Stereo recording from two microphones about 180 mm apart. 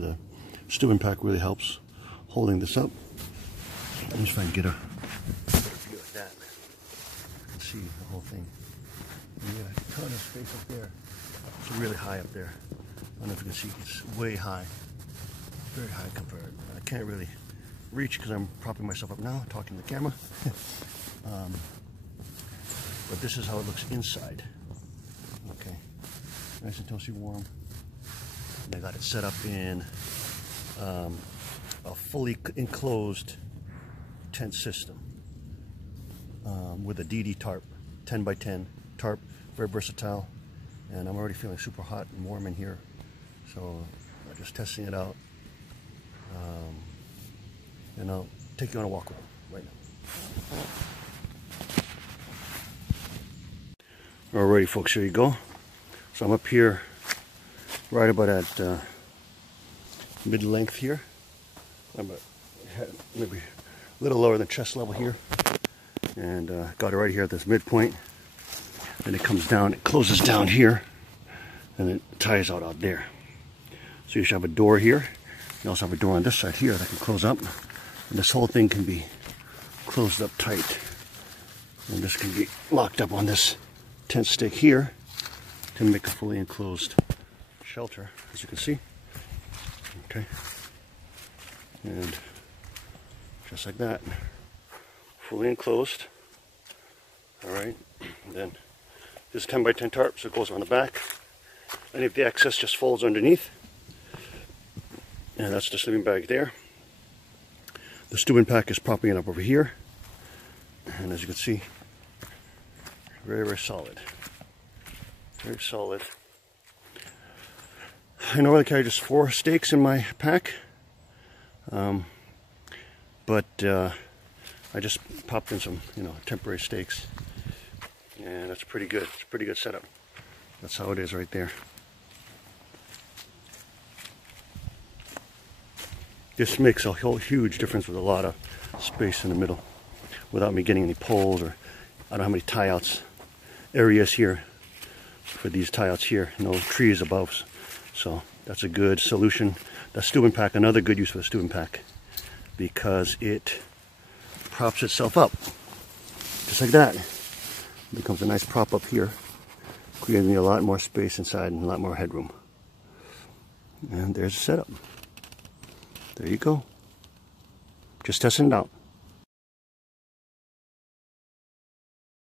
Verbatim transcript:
The stewing pack really helps holding this up. Let me see if I can get a better view of that. You can see the whole thing. And you got a ton of space up there. It's really high up there. I don't know if you can see, it's way high. Very high compared. I can't really reach because I'm propping myself up now, talking to the camera. um, but this is how it looks inside. Okay, nice and toasty warm. And I got it set up in um, a fully enclosed tent system um, with a D D tarp, ten by ten tarp, very versatile. And I'm already feeling super hot and warm in here, so I'm just testing it out. Um, and I'll take you on a walk around right now. Alrighty, folks, here you go. So I'm up here, right about at uh, mid-length here. I'm about maybe a little lower than chest level here, and uh, got it right here at this midpoint. And it comes down, it closes down here, and it ties out out there. So you should have a door here. You also have a door on this side here that can close up, and this whole thing can be closed up tight. And this can be locked up on this tent stake here to make a fully enclosed shelter, as you can see. Okay, and just like that, fully enclosed. All right, and then this is ten by ten tarp, so it goes on the back. Any of the excess just folds underneath. And that's the sleeping bag there. The stewing pack is propping it up over here. And as you can see, very, very solid. Very solid. I normally carry just four stakes in my pack. Um, but uh, I just popped in some, you know, temporary stakes. And that's pretty good. It's a pretty good setup. That's how it is right there. This makes a whole huge difference with a lot of space in the middle without me getting any poles, or I don't have any tie outs areas here for these tie outs here. No trees above. So that's a good solution. The stewing pack, another good use for the stewing pack, because it props itself up just like that. It becomes a nice prop up here, creating a lot more space inside and a lot more headroom. And there's the setup. There you go. Just testing it out.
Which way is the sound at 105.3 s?
5° left (ahead or behind).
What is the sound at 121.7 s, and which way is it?
Speech, 5° left (ahead or behind).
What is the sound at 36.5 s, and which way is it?
Speech, 10° left (ahead or behind).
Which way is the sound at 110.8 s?
10° left (ahead or behind).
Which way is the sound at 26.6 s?
20° left (ahead or behind).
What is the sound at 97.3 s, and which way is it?
Speech, 10° left (ahead or behind).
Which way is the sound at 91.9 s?
5° left (ahead or behind).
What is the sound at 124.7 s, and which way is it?
Speech, 5° left (ahead or behind).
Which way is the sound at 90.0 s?
5° left (ahead or behind).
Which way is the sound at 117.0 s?
5° left (ahead or behind).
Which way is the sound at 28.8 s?
5° left (ahead or behind).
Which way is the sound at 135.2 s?
20° right (ahead or behind).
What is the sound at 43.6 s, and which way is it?
Speech, 10° left (ahead or behind).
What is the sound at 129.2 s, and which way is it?
Speech, 5° left (ahead or behind).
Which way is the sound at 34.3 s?
5° left (ahead or behind).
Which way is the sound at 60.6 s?
Centre (ahead or behind).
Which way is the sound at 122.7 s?
5° left (ahead or behind).